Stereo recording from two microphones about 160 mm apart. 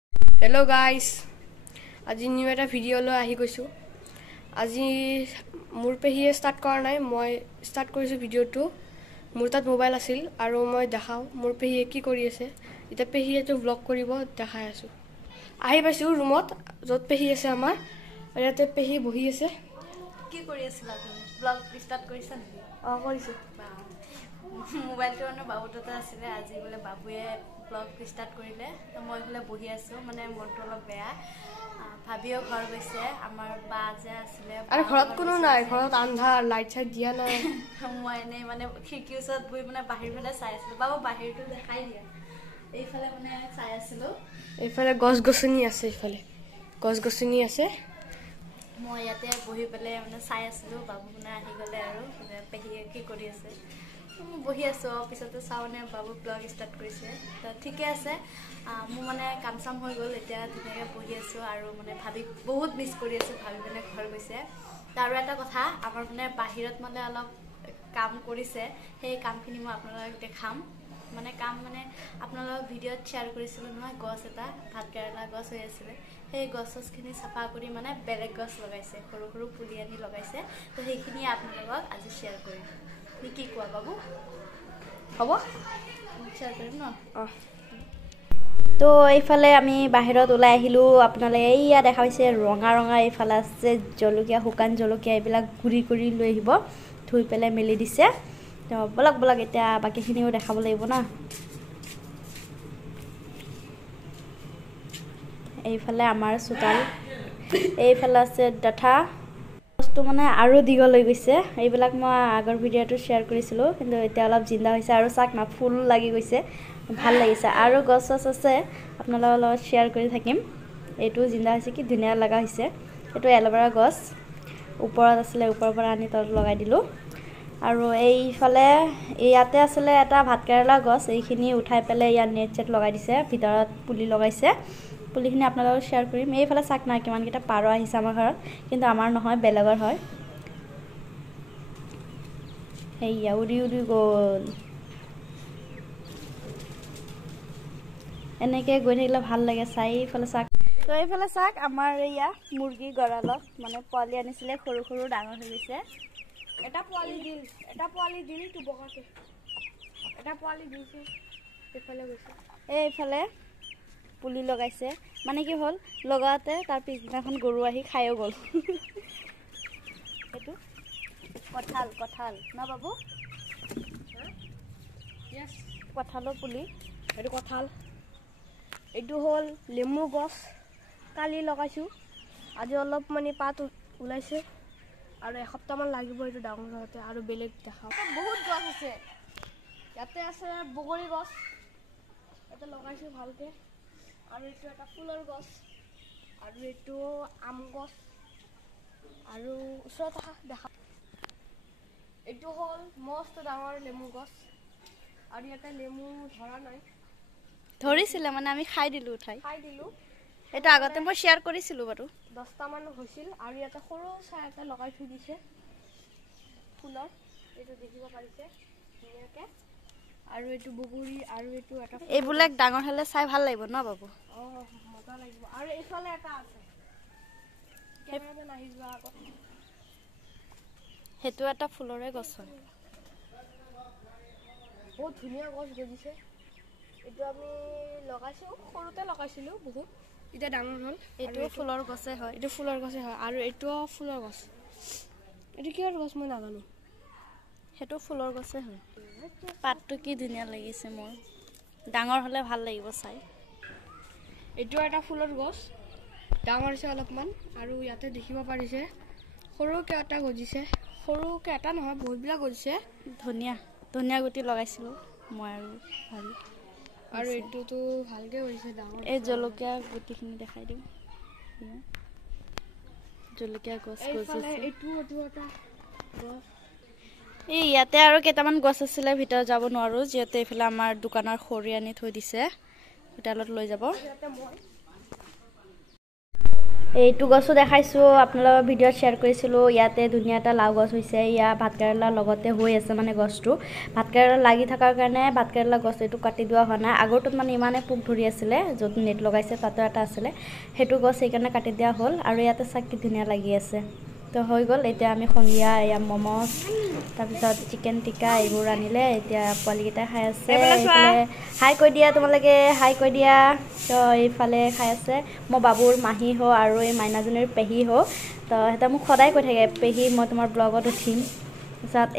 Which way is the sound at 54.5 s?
15° right (ahead or behind).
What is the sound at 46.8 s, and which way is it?
A woman's voice, 25° right (ahead or behind).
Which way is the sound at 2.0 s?
5° left (ahead or behind).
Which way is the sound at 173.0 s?
80° left.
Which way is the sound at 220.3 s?
55° right (ahead or behind).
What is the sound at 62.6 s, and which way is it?
A woman's voice, 10° right (ahead or behind).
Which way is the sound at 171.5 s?
10° right (ahead or behind).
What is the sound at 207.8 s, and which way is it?
Speech, centre (ahead or behind).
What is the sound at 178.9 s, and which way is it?
Speech, 15° left (ahead or behind).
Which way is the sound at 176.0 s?
10° right (ahead or behind).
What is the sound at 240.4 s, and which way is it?
Speech, 60° right (ahead or behind).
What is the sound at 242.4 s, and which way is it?
Speech, 30° right (ahead or behind).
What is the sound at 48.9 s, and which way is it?
Speech, 30° right (ahead or behind).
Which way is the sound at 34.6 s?
20° left (ahead or behind).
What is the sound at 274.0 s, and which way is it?
Speech, 25° left (ahead or behind).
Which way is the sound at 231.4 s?
Centre (ahead or behind).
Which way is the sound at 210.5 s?
Centre (ahead or behind).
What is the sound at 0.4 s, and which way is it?
Speech, 5° left (ahead or behind).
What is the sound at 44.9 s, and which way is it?
Speech, 5° right (ahead or behind).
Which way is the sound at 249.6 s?
5° right (ahead or behind).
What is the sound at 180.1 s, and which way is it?
Speech, 15° right (ahead or behind).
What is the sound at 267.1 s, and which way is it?
A woman's voice, 50° right (ahead or behind).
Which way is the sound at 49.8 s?
5° right (ahead or behind).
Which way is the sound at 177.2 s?
35° left (ahead or behind).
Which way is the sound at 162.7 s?
15° right (ahead or behind).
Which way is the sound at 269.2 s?
20° right (ahead or behind).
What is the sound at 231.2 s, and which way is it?
Speech, 10° right (ahead or behind).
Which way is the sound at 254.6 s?
90° right.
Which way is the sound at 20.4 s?
Centre (ahead or behind).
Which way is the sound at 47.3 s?
45° right (ahead or behind).